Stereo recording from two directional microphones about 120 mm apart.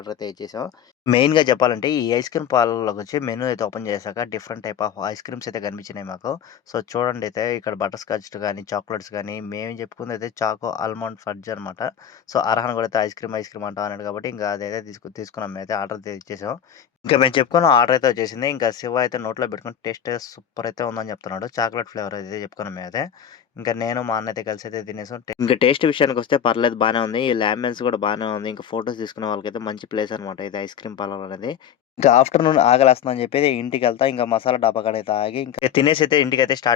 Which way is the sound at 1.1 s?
45° left (ahead or behind).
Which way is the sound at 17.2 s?
45° left (ahead or behind).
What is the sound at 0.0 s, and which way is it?
Speech, 35° left (ahead or behind).